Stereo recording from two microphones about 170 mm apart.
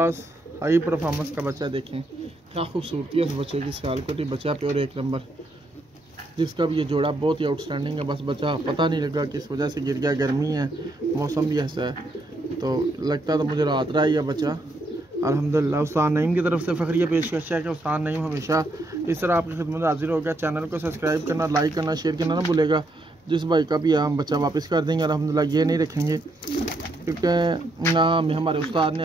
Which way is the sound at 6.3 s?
30° right (ahead or behind).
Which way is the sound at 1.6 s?
30° right (ahead or behind).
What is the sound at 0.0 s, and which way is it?
Speech, 15° right (ahead or behind).